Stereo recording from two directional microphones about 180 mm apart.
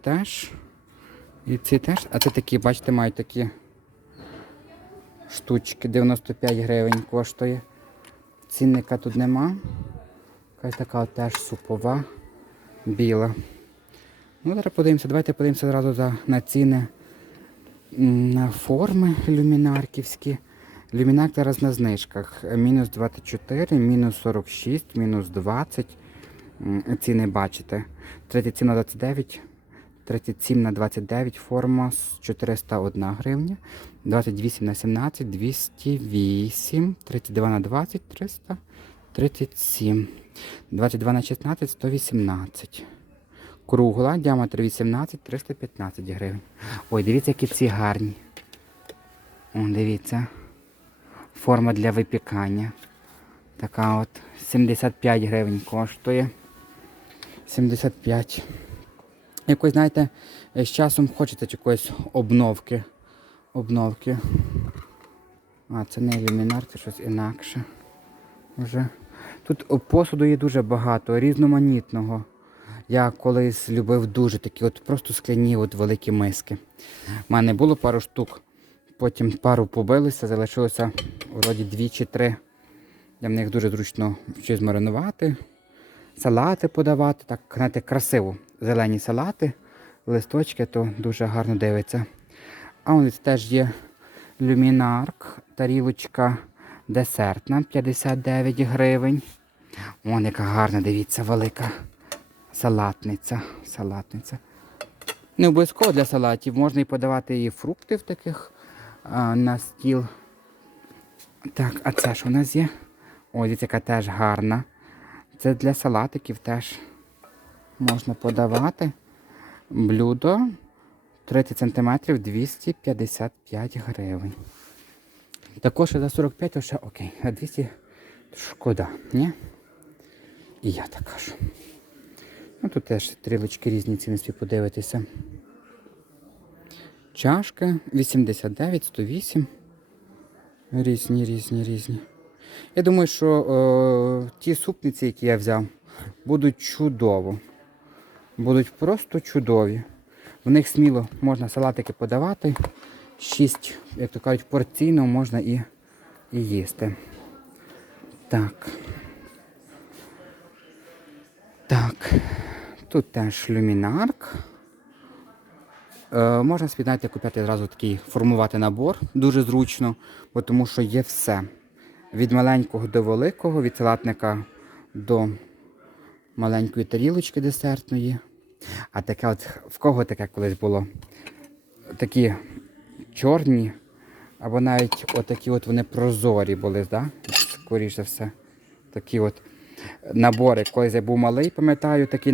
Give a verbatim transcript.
теж. І ці теж. А це такі, бачите, мають такі штучки. дев'яносто п'ять гривень коштує. Цінника тут нема. Якась така теж супова, біла. Ну, зараз подивимося. Давайте подивимося одразу за, на ціни на форми люмінарківські. Люмінарк зараз на знижках. Мінус двадцять чотири, мінус сорок шість, мінус двадцять. Ціни бачите. тридцять сім на двадцять дев'ять, тридцять сім на двадцять дев'ять форма чотириста одна гривня. двадцять вісім на сімнадцять, двісті вісім. тридцять два на двадцять, триста тридцять сім. двадцять два на шістнадцять, сто вісімнадцять. Кругла, діаметр вісімнадцять, триста п'ятнадцять гривень. Ой, дивіться, які ці гарні. О, дивіться. Форма для випікання. Така от сімдесят п'ять гривень коштує. сімдесят п'ять. Якось, знаєте, з часом хочеться якоїсь обновки. Обновки. А, це не люмінар, це щось інакше. Вже. Тут посуду є дуже багато, різноманітного. Я колись любив дуже такі от просто скляні от великі миски. У мене було пару штук, потім пару побилися, залишилося вроді дві чи три. Для них дуже зручно щось маринувати, салати подавати, так, знаєте, красиво. Зелені салати, листочки, то дуже гарно дивиться. А ось теж є люмінарк, тарілочка десертна, п'ятдесят дев'ять гривень. Вон яка гарна, дивіться, велика салатниця. Салатниця. Не обов'язково для салатів, можна і подавати і фрукти в таких а, на стіл. Так, а це ж у нас є? Ось, дивіться, яка теж гарна. Це для салатиків теж можна подавати. Блюдо тридцять сантиметрів, двісті п'ятдесят п'ять гривень. Також за сорок п'ять, то ще окей. А двісті шкода, ні? І я так кажу. Ну, тут теж стрілочки різні ціни, собі подивитися. Чашки вісімдесят дев'ять, сто вісім. Різні, різні, різні. Я думаю, що о, ті супниці, які я взяв, будуть чудово. Будуть просто чудові. В них сміло можна салатики подавати. Шість, як то кажуть, порційно можна і, і їсти. Так. Так. Тут теж люмінарк. Е, можна собі, знаєте, купити одразу такий, формувати набор. Дуже зручно, бо тому що є все. Від маленького до великого, від салатника до маленької тарілочки десертної. А таке от, в кого таке колись було? Такі чорні, або навіть отакі от вони прозорі були, да? Скоріше за все. Такі от набори. Колись я був малий, пам'ятаю, такі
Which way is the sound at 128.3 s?
10° right (ahead or behind).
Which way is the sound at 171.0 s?
20° right (ahead or behind).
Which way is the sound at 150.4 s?
10° right (ahead or behind).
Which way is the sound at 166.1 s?
20° right (ahead or behind).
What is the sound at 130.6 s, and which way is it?
Speech, 20° right (ahead or behind).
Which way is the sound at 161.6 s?
Centre (ahead or behind).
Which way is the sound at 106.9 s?
10° left (ahead or behind).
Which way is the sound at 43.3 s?
25° right (ahead or behind).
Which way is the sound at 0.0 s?
35° right (ahead or behind).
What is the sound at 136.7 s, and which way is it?
Speech, 25° right (ahead or behind).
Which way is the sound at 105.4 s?
35° right (ahead or behind).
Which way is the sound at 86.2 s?
15° right (ahead or behind).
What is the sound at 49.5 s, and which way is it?
Speech, 5° left (ahead or behind).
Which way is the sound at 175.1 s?
20° right (ahead or behind).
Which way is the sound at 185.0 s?
25° right (ahead or behind).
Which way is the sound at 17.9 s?
25° right (ahead or behind).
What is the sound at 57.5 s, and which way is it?
Speech, 20° right (ahead or behind).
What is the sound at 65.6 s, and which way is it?
Speech, 20° right (ahead or behind).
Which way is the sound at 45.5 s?
10° left (ahead or behind).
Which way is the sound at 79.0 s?
20° right (ahead or behind).